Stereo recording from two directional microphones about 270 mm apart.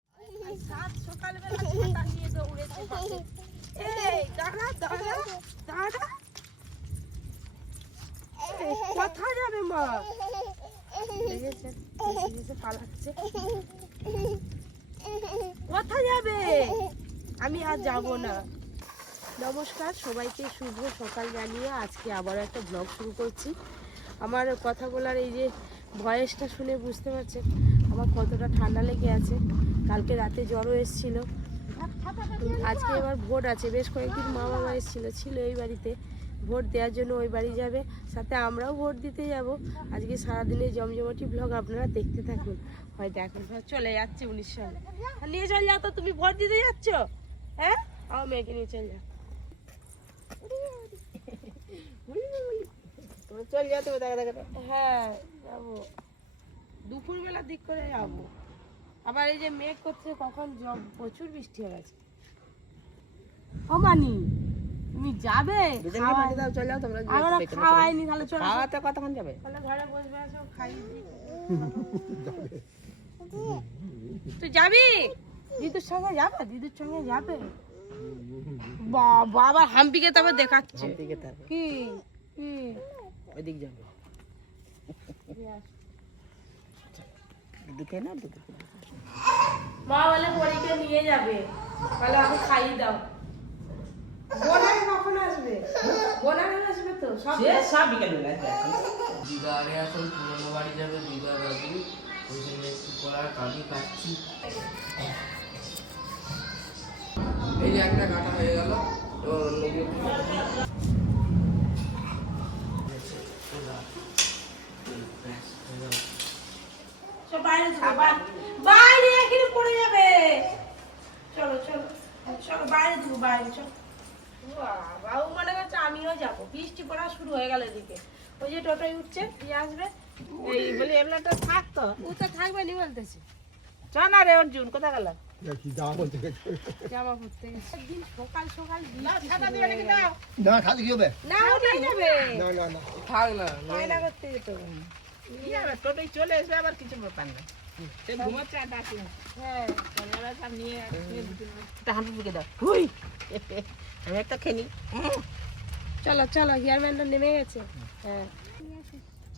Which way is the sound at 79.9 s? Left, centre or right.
Right.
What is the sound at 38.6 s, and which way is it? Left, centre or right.
Speech, centre.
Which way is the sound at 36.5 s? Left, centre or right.
Centre.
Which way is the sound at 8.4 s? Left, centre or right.
Centre.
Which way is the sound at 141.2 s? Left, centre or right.
Right.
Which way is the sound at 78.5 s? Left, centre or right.
Right.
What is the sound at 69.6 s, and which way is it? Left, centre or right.
Speech, right.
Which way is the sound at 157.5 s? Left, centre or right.
Left.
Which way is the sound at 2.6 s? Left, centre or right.
Centre.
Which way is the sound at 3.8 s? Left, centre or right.
Centre.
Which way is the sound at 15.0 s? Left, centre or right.
Centre.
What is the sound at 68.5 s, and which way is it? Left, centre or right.
Speech, centre.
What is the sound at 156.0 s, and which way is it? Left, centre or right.
Speech, left.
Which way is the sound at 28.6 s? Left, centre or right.
Centre.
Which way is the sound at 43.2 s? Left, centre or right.
Right.